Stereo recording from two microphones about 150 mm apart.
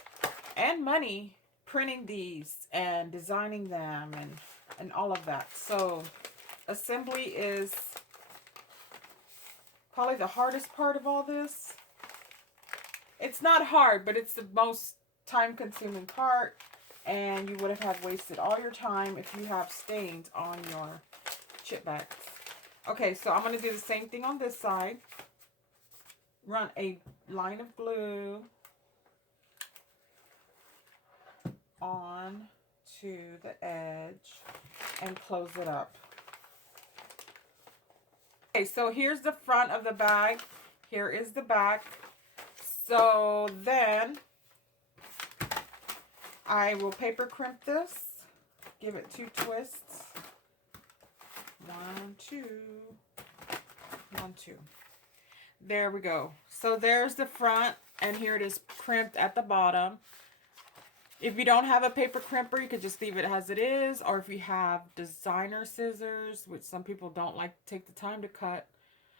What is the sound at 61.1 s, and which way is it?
Speech, 55° left (ahead or behind).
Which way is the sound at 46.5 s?
50° left (ahead or behind).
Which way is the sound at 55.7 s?
50° left (ahead or behind).